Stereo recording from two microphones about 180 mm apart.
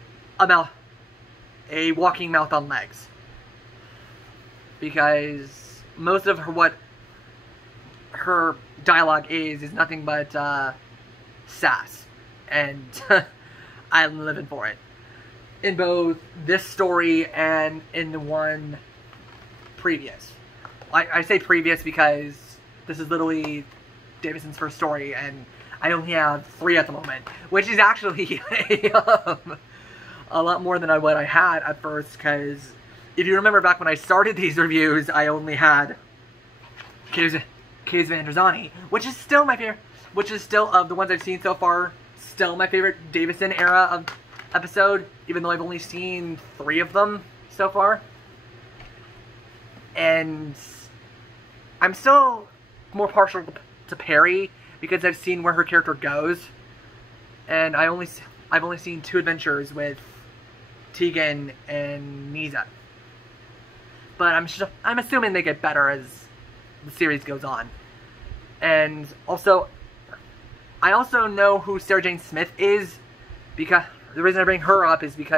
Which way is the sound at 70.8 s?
Centre (ahead or behind).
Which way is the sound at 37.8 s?
15° left (ahead or behind).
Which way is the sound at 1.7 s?
Centre (ahead or behind).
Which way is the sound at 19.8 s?
20° left (ahead or behind).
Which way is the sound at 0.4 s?
Centre (ahead or behind).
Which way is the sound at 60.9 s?
5° left (ahead or behind).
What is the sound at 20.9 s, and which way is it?
Speech, 5° left (ahead or behind).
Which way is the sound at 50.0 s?
Centre (ahead or behind).